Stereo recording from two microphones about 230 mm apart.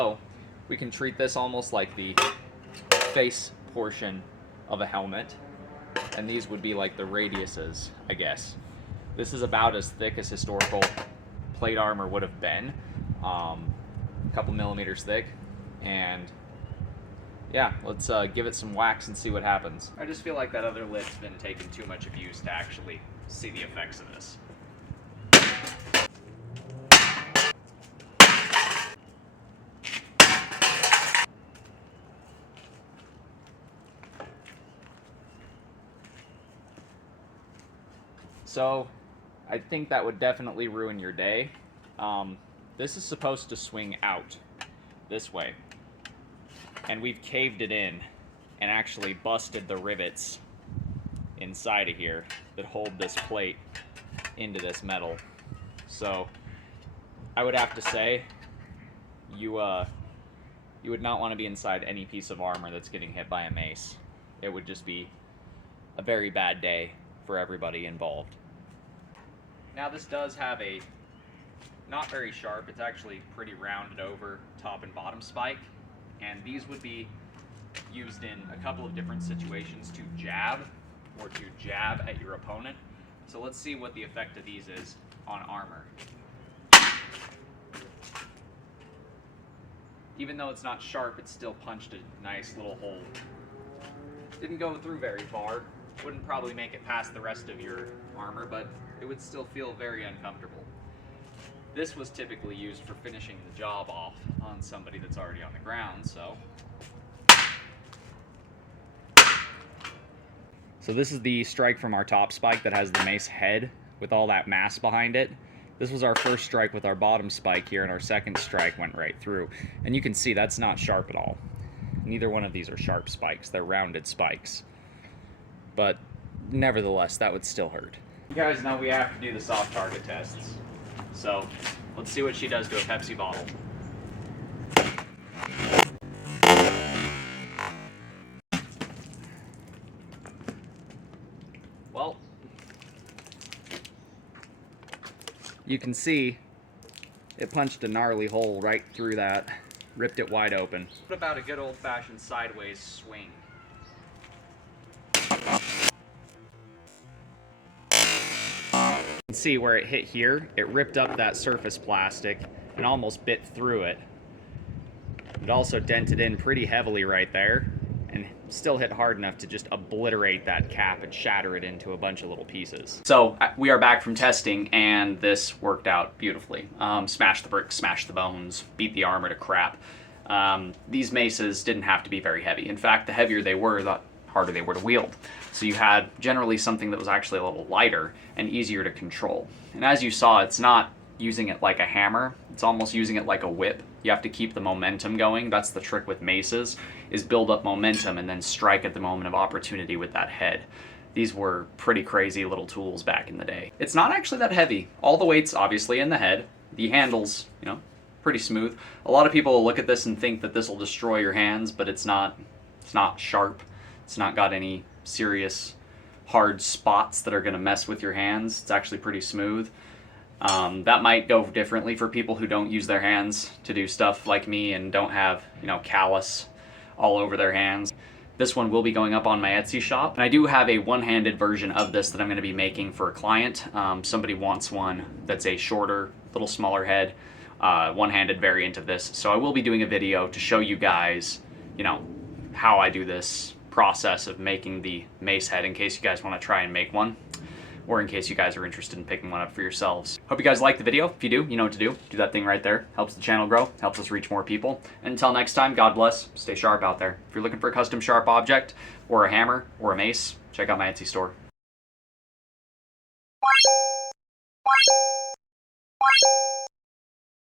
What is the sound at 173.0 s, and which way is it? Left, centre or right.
Speech, centre.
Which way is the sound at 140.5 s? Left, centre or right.
Centre.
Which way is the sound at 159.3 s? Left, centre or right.
Right.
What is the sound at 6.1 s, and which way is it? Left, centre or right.
Speech, centre.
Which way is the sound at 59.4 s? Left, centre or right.
Right.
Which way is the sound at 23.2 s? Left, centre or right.
Centre.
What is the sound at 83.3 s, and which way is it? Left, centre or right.
Speech, centre.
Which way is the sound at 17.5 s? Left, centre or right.
Centre.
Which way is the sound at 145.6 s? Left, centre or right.
Right.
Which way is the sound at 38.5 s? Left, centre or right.
Centre.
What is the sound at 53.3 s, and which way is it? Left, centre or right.
Speech, right.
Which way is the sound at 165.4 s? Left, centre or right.
Right.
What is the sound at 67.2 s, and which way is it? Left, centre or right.
Speech, right.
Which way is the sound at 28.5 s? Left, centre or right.
Centre.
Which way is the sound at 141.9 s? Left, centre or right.
Centre.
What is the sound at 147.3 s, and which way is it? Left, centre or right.
Speech, right.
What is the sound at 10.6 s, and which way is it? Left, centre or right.
Speech, centre.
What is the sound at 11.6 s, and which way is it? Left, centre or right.
Speech, centre.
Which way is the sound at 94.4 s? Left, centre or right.
Centre.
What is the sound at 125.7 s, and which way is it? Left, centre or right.
Speech, right.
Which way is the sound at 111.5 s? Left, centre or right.
Right.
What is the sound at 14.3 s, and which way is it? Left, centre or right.
Speech, centre.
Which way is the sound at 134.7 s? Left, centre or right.
Centre.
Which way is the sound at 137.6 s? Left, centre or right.
Centre.